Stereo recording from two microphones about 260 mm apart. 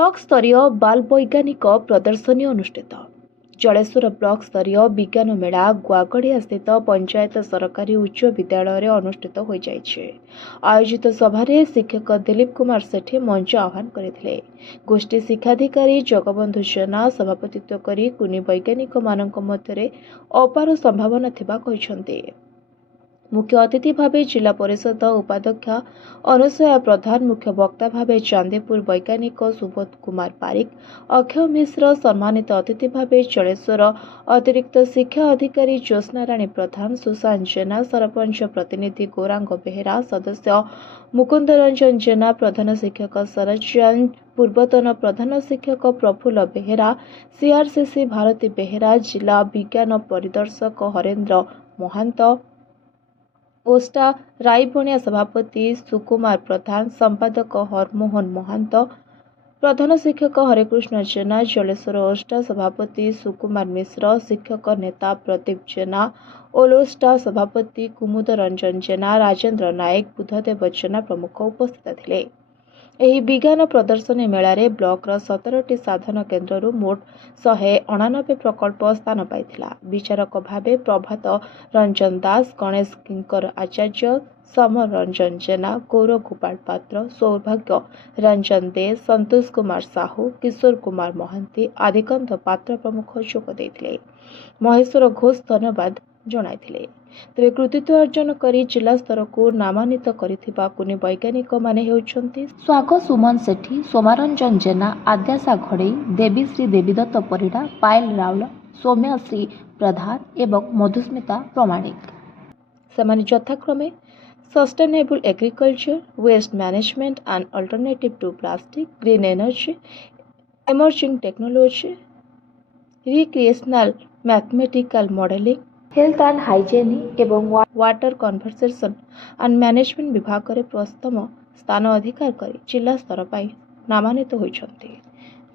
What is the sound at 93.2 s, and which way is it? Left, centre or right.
A woman's voice, centre.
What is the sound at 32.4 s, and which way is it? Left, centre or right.
Speech, centre.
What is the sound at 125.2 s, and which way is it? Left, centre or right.
A woman's voice, centre.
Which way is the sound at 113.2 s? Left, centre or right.
Centre.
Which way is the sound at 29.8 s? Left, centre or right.
Centre.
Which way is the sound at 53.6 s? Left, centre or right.
Centre.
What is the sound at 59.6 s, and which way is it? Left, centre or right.
Speech, centre.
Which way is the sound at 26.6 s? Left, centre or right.
Centre.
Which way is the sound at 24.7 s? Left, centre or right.
Centre.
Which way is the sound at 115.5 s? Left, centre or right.
Centre.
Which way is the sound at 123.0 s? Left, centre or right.
Centre.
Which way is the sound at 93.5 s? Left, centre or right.
Centre.